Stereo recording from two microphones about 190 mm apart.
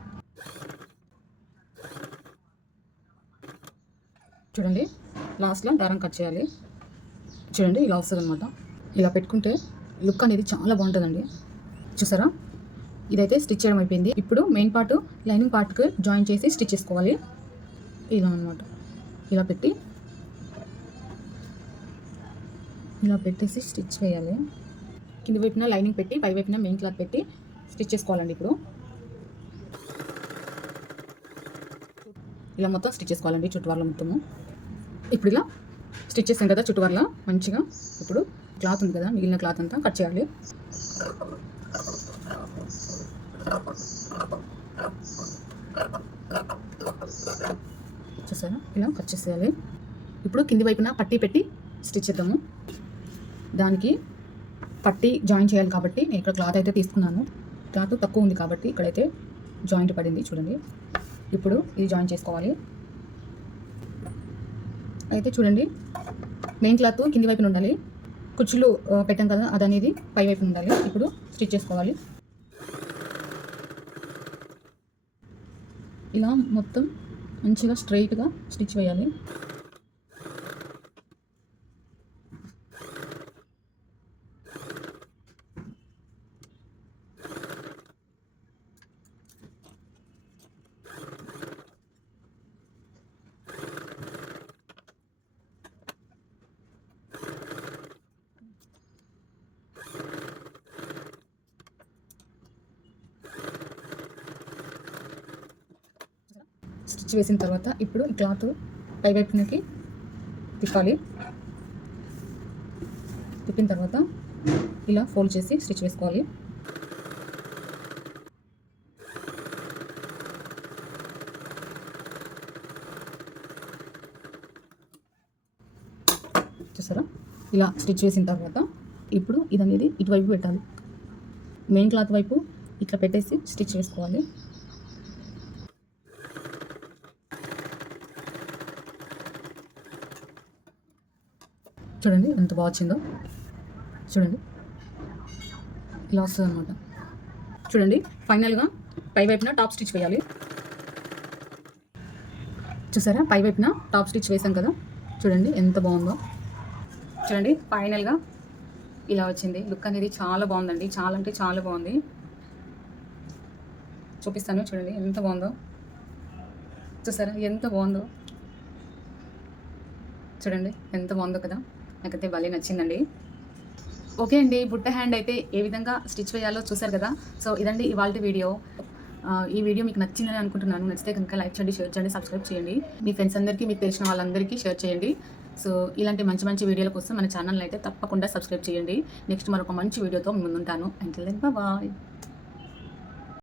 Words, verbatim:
చూడండి లాస్ట్లో దారం కట్ చేయాలి. చూడండి ఇలా వస్తుంది అనమాట. ఇలా పెట్టుకుంటే లుక్ అనేది చాలా బాగుంటుందండి. చూసారా, ఇదైతే స్టిచ్ చేయడం అయిపోయింది. ఇప్పుడు మెయిన్ పార్ట్ లైనింగ్ పార్ట్కి జాయిన్ చేసి స్టిచ్ చేసుకోవాలి. ఇలా అనమాట, ఇలా పెట్టి ఇలా పెట్టేసి స్టిచ్ చేయాలి. కింద వైపున లైనింగ్ పెట్టి పై వైపున మెయిన్ క్లాత్ పెట్టి స్టిచ్ చేసుకోవాలండి. ఇప్పుడు ఇలా మొత్తం స్టిచ్ చేసుకోవాలండి చుట్టువర్ల మొత్తము. ఇప్పుడు ఇలా స్టిచ్ చేస్తాం కదా చుట్టువర్ల మంచిగా. ఇప్పుడు క్లాత్ ఉంది కదా, మిగిలిన క్లాత్ అంతా కట్ చేయాలి. చూసారా, ఇలా కట్ చేసేయాలి. ఇప్పుడు కింది వైపున పట్టీ పెట్టి స్టిచ్ చేద్దాము. దానికి పట్టీ జాయిన్ చేయాలి కాబట్టి నేను ఇక్కడ క్లాత్ అయితే తీసుకున్నాను. క్లాత్ తక్కువ ఉంది కాబట్టి ఇక్కడైతే జాయింట్ పడింది చూడండి. ఇప్పుడు ఇది జాయిన్ చేసుకోవాలి. అయితే చూడండి, మెయిన్ క్లాత్ కింది వైపున ఉండాలి. కుచ్చులు పెట్టాం కదా, అది అనేది పై వైపున ఉండాలి. ఇప్పుడు స్టిచ్ చేసుకోవాలి. ఇలా మొత్తం మంచిగా స్ట్రైట్గా స్టిచ్ వేయాలి. స్టిచ్ వేసిన తర్వాత ఇప్పుడు ఈ క్లాత్ పై వైపునకి తిప్పాలి. తిప్పిన తర్వాత ఇలా ఫోల్డ్ చేసి స్టిచ్ వేసుకోవాలి. చూసారా, ఇలా స్టిచ్ వేసిన తర్వాత ఇప్పుడు ఇది అనేది ఇటువైపు పెట్టాలి. మెయిన్ క్లాత్ వైపు ఇట్లా పెట్టేసి స్టిచ్ వేసుకోవాలి. చూడండి ఎంత బాగా వచ్చిందో. చూడండి ఇలా వస్తుంది అనమాట. చూడండి ఫైనల్గా పై వైపున టాప్ స్టిచ్ వేయాలి. చూసారా, పై వైపున టాప్ స్టిచ్ వేసాం కదా, చూడండి ఎంత బాగుందో. చూడండి ఫైనల్గా ఇలా వచ్చింది. లుక్ అనేది చాలా బాగుందండి, చాలా అంటే చాలా బాగుంది. చూపిస్తాను చూడండి ఎంత బాగుందో. చూసారా ఎంత బాగుందో, చూడండి ఎంత బాగుందో కదా. నాకైతే భలే నచ్చిందండి. ఓకే అండి, బుట్ట హ్యాండ్ అయితే ఏ విధంగా స్టిచ్ వేయాలో చూసారు కదా. సో ఇదండి ఇవాళ వీడియో. ఈ వీడియో మీకు నచ్చిందని అనుకుంటున్నాను. నచ్చితే కనుక లైక్ చేయండి, షేర్ చేయండి, సబ్స్క్రైబ్ చేయండి. మీ ఫ్రెండ్స్ అందరికీ, మీకు తెలిసిన వాళ్ళందరికీ షేర్ చేయండి. సో ఇలాంటి మంచి మంచి వీడియోల కోసం మన ఛానల్ అయితే తప్పకుండా సబ్స్క్రైబ్ చేయండి. నెక్స్ట్ మరొక మంచి వీడియోతో ముందుంటాను. Until then bye.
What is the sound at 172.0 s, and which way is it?
A woman's voice, 5° left (ahead or behind).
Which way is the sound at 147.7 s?
40° left (ahead or behind).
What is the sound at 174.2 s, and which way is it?
A woman's voice, 5° left (ahead or behind).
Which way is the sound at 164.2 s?
Centre (ahead or behind).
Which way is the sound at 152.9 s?
10° left (ahead or behind).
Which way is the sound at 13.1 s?
25° left (ahead or behind).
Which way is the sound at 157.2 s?
5° left (ahead or behind).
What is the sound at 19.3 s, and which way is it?
A woman's voice, 20° left (ahead or behind).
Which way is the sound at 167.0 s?
Centre (ahead or behind).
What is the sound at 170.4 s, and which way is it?
A woman's voice, centre (ahead or behind).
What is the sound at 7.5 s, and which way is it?
A woman's voice, 30° left (ahead or behind).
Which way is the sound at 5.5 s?
35° left (ahead or behind).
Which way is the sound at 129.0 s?
30° left (ahead or behind).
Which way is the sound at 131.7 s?
30° left (ahead or behind).